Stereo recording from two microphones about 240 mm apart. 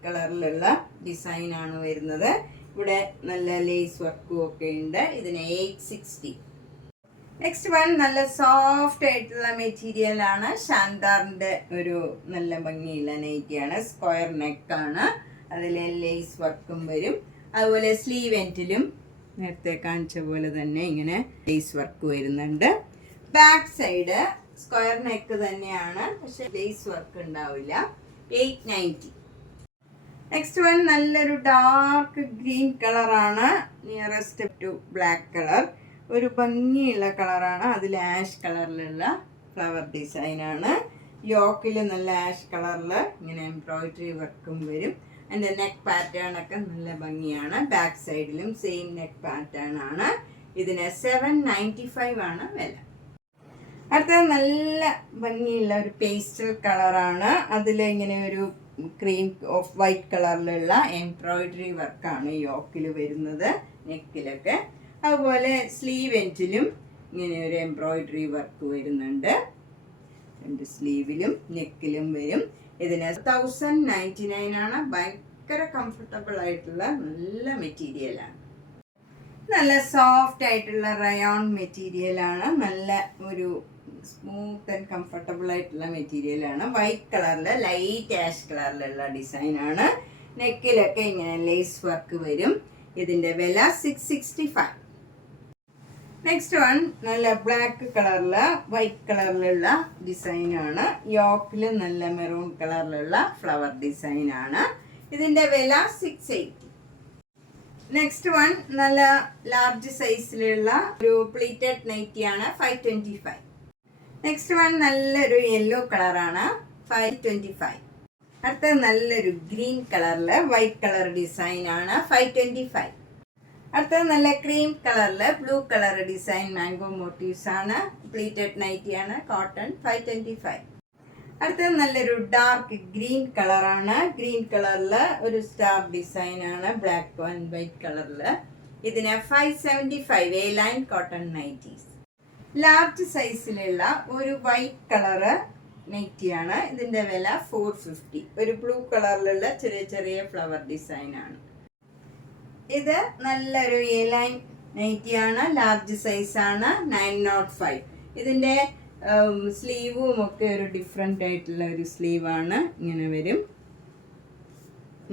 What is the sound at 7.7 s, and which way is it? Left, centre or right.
A woman's voice, centre.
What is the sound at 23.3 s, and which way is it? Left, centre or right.
Child singing, right.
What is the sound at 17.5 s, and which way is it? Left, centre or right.
A woman's voice, centre.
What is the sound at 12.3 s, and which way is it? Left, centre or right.
A woman's voice, centre.